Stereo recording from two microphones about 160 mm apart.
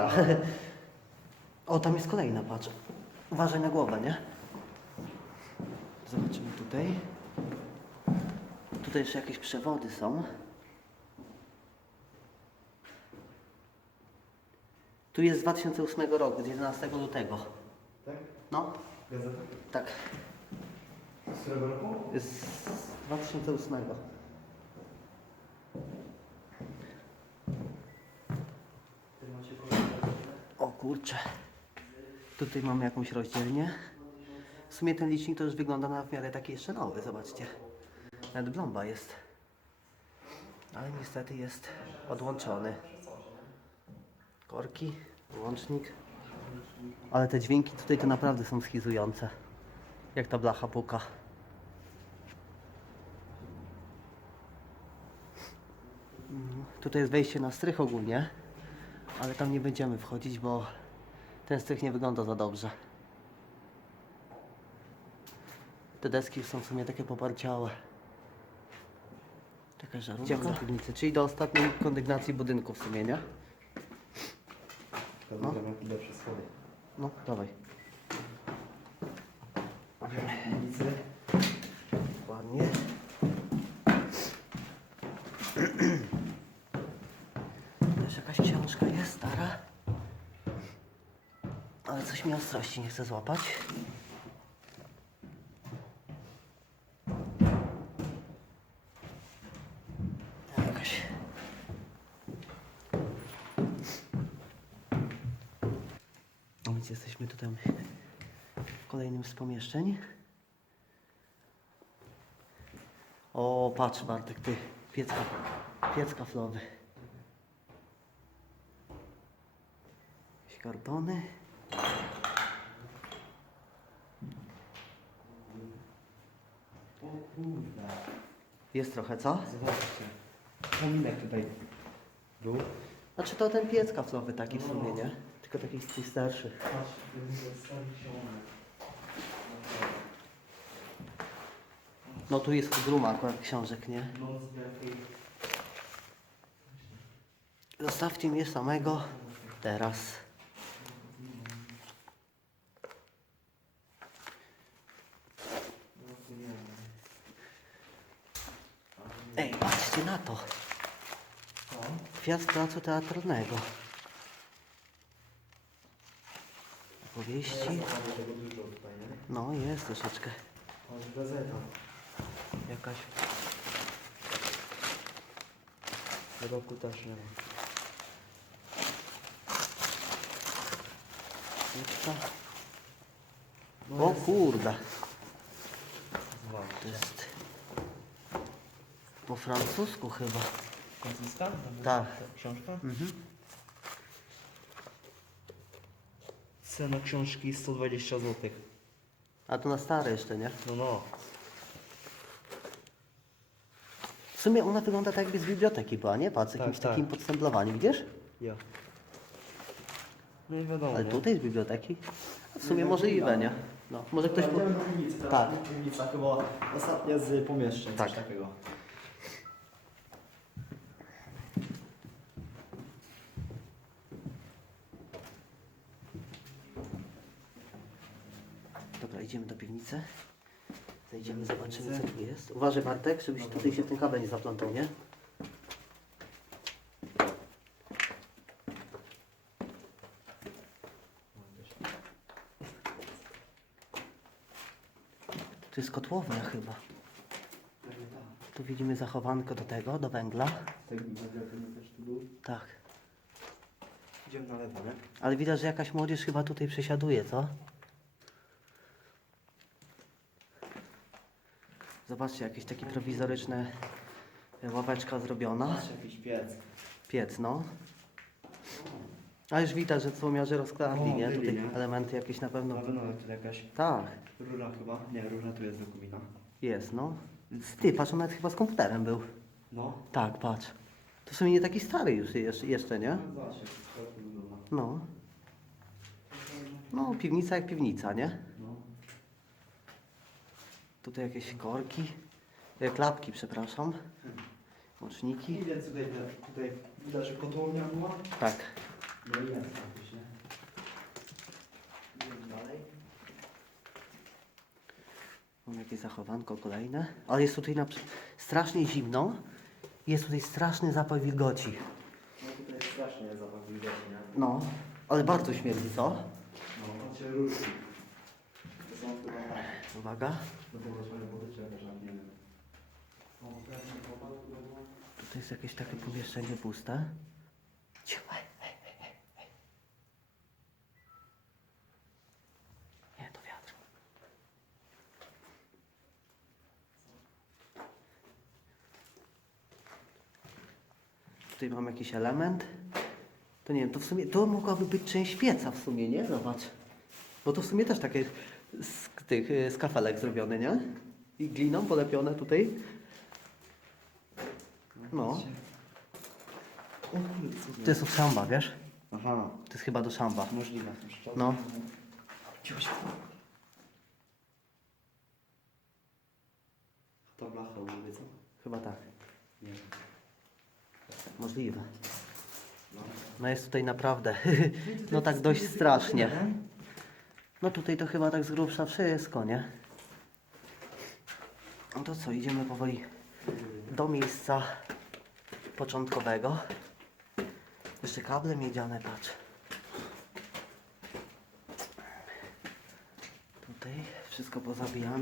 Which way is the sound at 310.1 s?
15° left (ahead or behind).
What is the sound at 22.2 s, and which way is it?
Speech, 5° right (ahead or behind).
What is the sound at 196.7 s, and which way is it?
A man's voice, 50° left (ahead or behind).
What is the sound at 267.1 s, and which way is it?
Speech, centre (ahead or behind).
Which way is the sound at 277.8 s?
10° left (ahead or behind).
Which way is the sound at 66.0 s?
Centre (ahead or behind).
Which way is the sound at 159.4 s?
Centre (ahead or behind).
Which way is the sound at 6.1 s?
Centre (ahead or behind).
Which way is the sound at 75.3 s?
60° right (ahead or behind).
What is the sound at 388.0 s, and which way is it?
Speech, 20° left (ahead or behind).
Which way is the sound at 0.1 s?
10° left (ahead or behind).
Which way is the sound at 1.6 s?
5° left (ahead or behind).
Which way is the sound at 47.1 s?
15° left (ahead or behind).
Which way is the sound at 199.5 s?
5° left (ahead or behind).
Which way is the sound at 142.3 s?
5° left (ahead or behind).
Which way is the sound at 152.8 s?
20° right (ahead or behind).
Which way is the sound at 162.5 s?
15° left (ahead or behind).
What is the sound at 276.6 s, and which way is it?
Speech, 5° left (ahead or behind).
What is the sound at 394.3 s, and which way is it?
Speech, 15° left (ahead or behind).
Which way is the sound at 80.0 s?
10° left (ahead or behind).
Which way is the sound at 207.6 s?
20° left (ahead or behind).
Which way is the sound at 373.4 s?
10° left (ahead or behind).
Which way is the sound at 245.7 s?
5° left (ahead or behind).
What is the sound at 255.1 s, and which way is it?
Speech, centre (ahead or behind).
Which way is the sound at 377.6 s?
10° left (ahead or behind).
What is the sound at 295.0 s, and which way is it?
Speech, centre (ahead or behind).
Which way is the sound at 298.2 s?
5° right (ahead or behind).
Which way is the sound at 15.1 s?
10° right (ahead or behind).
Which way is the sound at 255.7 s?
5° left (ahead or behind).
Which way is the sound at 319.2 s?
Centre (ahead or behind).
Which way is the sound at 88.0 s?
15° left (ahead or behind).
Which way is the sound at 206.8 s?
45° left (ahead or behind).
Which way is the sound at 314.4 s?
10° left (ahead or behind).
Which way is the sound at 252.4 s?
Centre (ahead or behind).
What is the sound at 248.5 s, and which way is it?
Speech, 10° left (ahead or behind).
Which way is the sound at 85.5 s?
20° left (ahead or behind).